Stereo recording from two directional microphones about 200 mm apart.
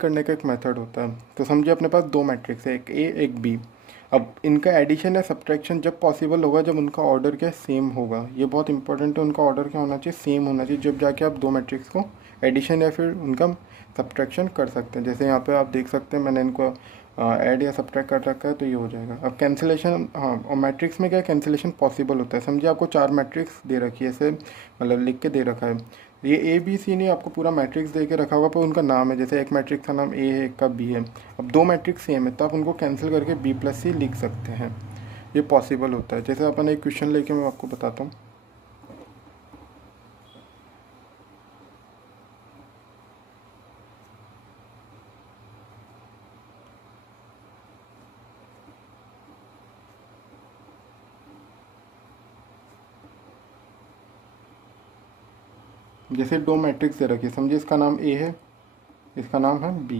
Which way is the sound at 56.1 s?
35° right (ahead or behind).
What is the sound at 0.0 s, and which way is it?
Speech, 40° right (ahead or behind).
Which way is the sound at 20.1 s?
45° right (ahead or behind).